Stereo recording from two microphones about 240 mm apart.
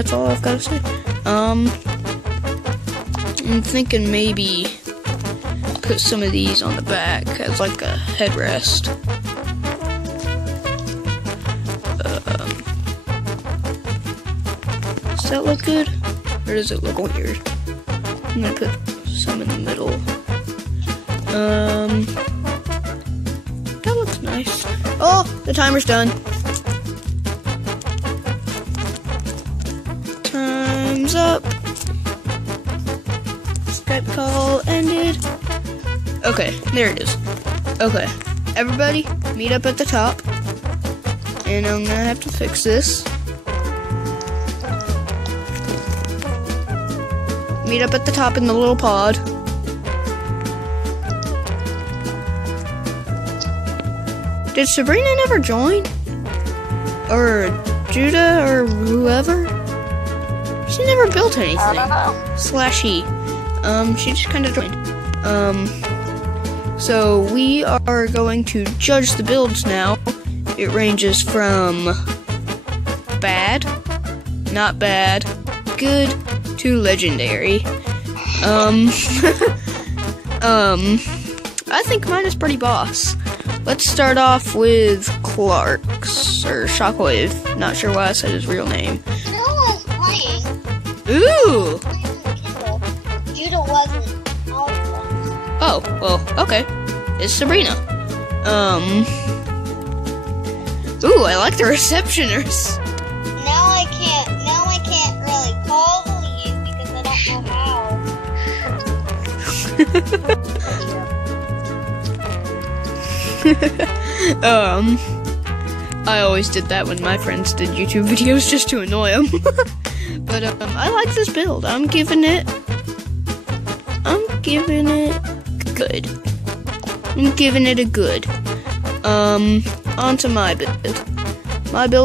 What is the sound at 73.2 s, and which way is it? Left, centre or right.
Speech, centre.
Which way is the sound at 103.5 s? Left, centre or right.
Centre.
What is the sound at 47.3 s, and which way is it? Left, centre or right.
Speech, centre.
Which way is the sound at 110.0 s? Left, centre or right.
Centre.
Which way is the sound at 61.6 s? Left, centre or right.
Left.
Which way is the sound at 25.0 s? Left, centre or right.
Centre.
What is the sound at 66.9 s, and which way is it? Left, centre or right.
Speech, centre.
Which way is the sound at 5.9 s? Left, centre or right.
Centre.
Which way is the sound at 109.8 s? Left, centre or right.
Centre.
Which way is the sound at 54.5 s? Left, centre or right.
Centre.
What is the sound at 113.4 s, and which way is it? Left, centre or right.
Speech, centre.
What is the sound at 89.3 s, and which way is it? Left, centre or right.
Music, left.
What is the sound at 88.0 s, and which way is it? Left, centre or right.
Speech, centre.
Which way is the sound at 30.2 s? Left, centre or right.
Centre.